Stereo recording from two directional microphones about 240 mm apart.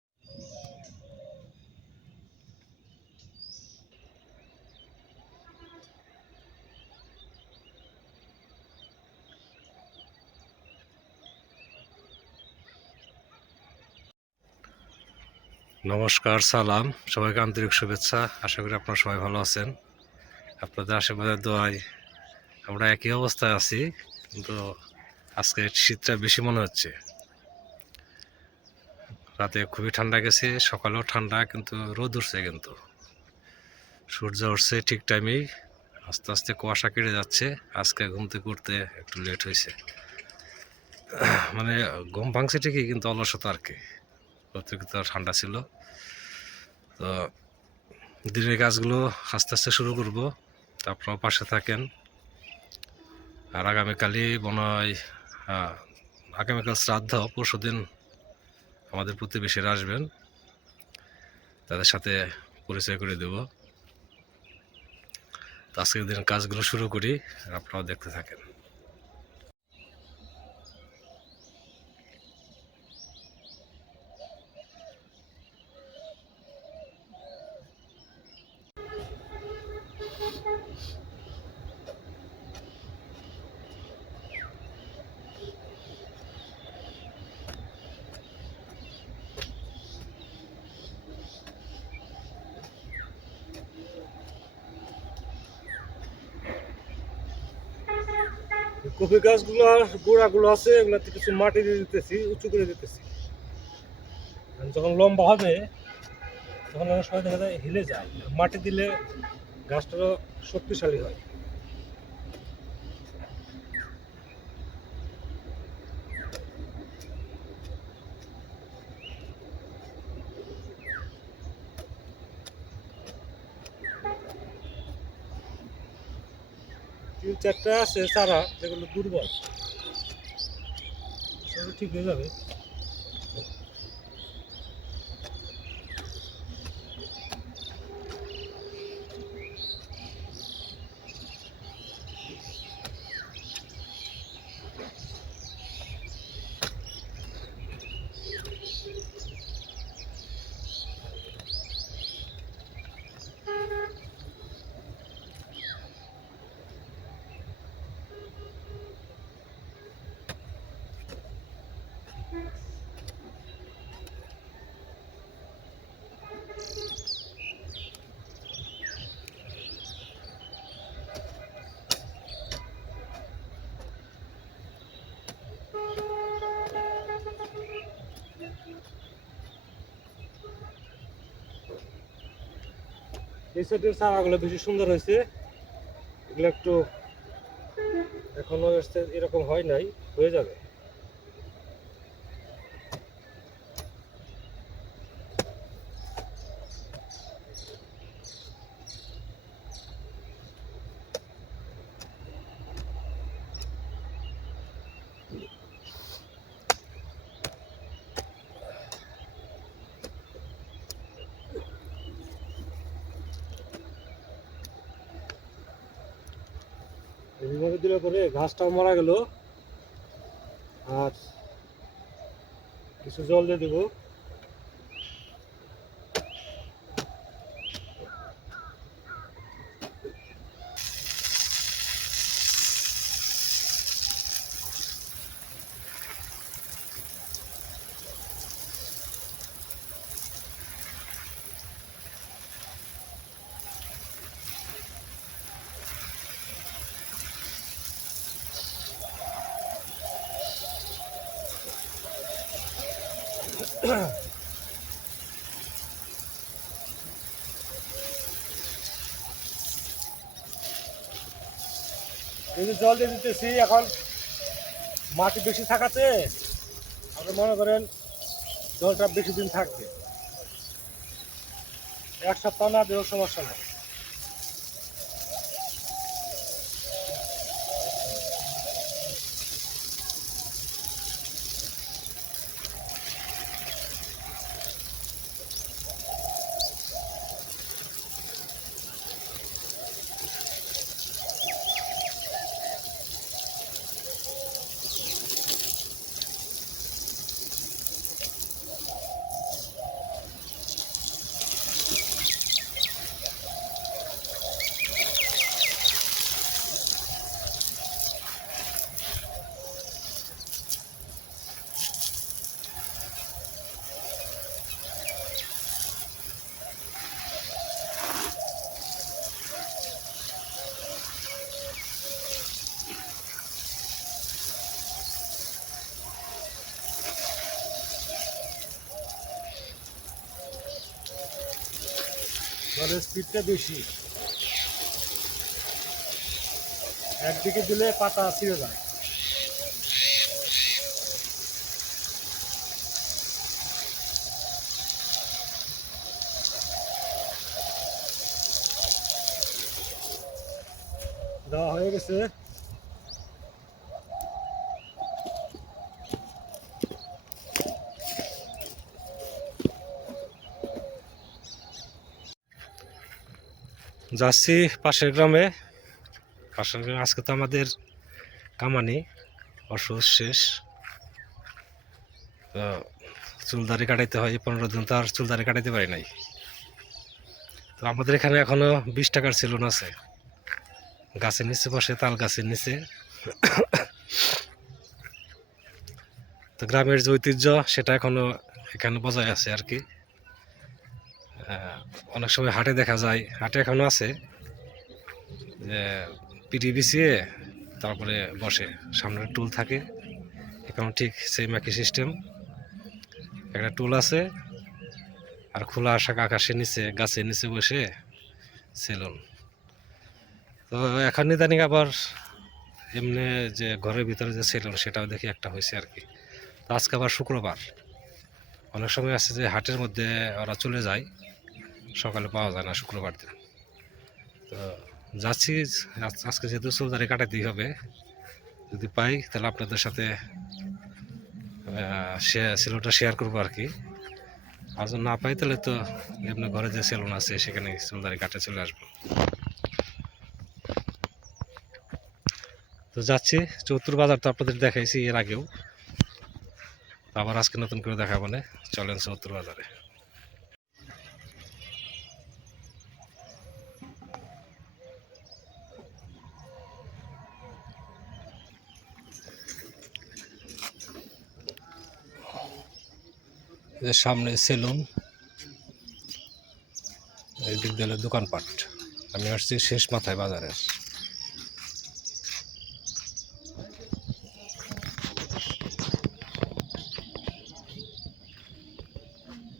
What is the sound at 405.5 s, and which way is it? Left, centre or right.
Speech, centre.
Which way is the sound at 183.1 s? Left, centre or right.
Centre.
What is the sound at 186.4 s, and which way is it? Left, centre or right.
Speech, centre.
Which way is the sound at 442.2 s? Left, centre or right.
Centre.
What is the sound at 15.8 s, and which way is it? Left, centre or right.
Speech, centre.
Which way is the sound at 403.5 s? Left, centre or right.
Centre.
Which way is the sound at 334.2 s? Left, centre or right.
Centre.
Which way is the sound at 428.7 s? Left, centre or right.
Centre.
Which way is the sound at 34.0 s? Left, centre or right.
Centre.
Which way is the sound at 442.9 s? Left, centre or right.
Centre.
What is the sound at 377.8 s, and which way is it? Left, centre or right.
Speech, centre.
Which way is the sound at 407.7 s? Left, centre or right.
Centre.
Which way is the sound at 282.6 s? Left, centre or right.
Centre.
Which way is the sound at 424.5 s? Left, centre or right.
Centre.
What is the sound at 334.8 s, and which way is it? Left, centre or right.
Water, centre.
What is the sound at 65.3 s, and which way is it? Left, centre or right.
Speech, centre.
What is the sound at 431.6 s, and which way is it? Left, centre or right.
Speech, centre.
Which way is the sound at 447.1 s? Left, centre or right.
Centre.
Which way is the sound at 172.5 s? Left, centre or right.
Centre.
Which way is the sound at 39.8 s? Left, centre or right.
Centre.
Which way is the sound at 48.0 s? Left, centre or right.
Centre.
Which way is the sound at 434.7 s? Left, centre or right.
Centre.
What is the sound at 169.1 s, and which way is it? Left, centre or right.
Bird, centre.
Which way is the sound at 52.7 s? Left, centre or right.
Centre.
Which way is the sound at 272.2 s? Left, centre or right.
Centre.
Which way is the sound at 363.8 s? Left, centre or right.
Centre.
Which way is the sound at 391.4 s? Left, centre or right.
Centre.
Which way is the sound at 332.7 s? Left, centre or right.
Centre.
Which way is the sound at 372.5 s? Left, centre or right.
Centre.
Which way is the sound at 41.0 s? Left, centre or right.
Centre.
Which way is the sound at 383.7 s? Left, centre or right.
Centre.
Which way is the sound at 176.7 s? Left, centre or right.
Right.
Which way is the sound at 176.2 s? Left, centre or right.
Right.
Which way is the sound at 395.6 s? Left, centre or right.
Centre.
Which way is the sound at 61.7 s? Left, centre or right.
Centre.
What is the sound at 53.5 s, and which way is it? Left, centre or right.
Speech, centre.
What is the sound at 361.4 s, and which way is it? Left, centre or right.
Bird, left.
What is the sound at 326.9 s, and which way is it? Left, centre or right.
Water, centre.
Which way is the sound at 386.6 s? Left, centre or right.
Centre.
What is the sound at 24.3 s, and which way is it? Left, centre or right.
Speech, centre.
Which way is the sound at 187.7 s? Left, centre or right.
Right.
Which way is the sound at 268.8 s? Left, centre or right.
Centre.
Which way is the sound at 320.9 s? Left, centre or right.
Centre.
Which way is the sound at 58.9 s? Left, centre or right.
Centre.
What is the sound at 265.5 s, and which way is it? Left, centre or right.
Speech, centre.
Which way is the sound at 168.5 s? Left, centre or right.
Centre.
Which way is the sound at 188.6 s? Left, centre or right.
Centre.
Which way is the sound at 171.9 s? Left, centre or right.
Centre.